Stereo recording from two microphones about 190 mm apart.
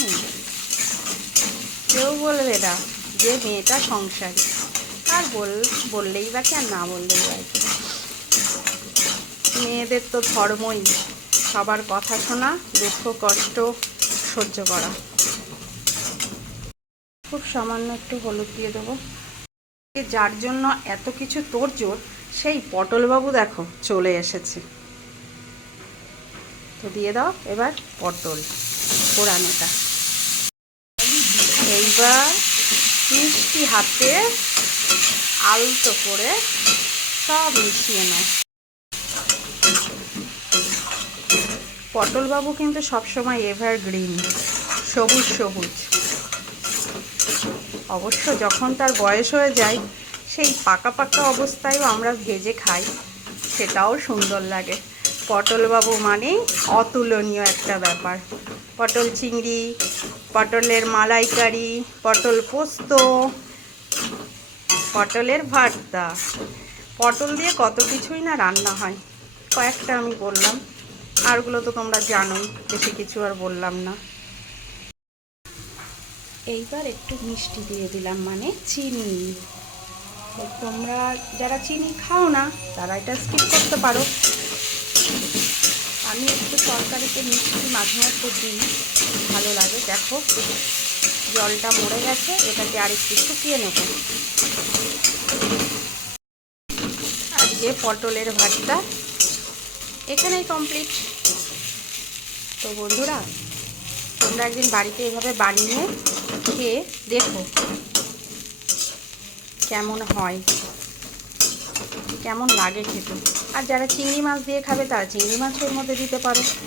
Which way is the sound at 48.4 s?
5° right (ahead or behind).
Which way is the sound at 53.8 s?
5° right (ahead or behind).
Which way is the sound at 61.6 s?
5° right (ahead or behind).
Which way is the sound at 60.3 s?
10° right (ahead or behind).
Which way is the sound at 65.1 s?
5° right (ahead or behind).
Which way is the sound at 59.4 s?
40° right (ahead or behind).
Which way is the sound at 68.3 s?
Centre (ahead or behind).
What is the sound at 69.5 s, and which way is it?
Speech, 10° right (ahead or behind).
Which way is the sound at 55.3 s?
5° right (ahead or behind).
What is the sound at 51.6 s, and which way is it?
Dishes, 5° right (ahead or behind).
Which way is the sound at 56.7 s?
5° right (ahead or behind).